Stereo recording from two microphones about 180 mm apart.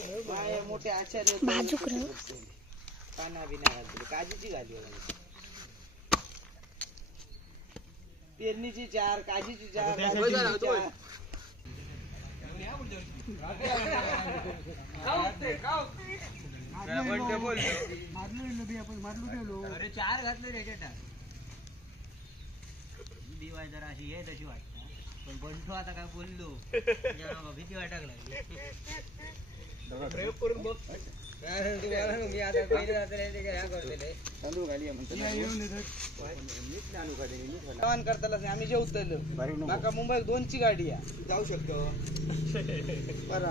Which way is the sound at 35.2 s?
20° left (ahead or behind).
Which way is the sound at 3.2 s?
45° right (ahead or behind).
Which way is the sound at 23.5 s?
10° right (ahead or behind).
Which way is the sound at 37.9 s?
55° left (ahead or behind).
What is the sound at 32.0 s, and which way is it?
Speech, 75° left (ahead or behind).